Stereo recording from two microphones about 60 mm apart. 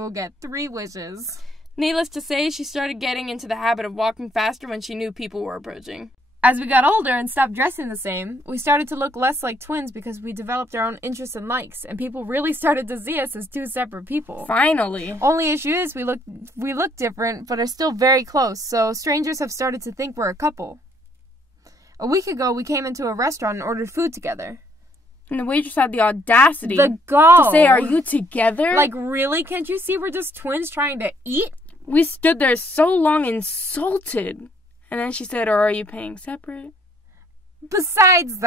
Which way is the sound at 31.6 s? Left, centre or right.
Left.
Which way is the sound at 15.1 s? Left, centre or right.
Right.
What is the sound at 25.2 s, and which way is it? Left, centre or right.
Speech, left.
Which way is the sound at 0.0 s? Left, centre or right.
Right.